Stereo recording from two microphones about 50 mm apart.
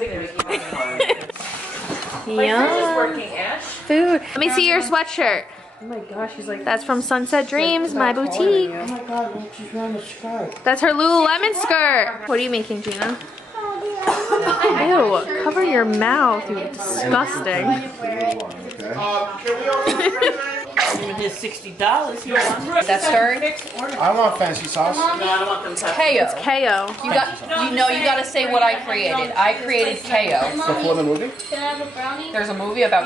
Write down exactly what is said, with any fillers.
Yeah. Food. Let me see your sweatshirt. Oh my gosh, she's like. That's from Sunset Dreams, like, my boutique. Oh my god, look, she's wearing a skirt. That's her Lululemon skirt. What are you making, Gina? Ew, cover your mouth, you disgusting. Here's sixty dollars. That's stirring? I want fancy sauce. No, I don't want them to. K O. It's K O. You got, you know, you got to say what I created. I created K O. Before the movie? Can I have a brownie? There's a movie about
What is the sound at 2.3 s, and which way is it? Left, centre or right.
Speech, centre.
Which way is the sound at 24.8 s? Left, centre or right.
Right.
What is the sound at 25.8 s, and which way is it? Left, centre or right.
A woman's voice, centre.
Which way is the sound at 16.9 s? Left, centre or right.
Centre.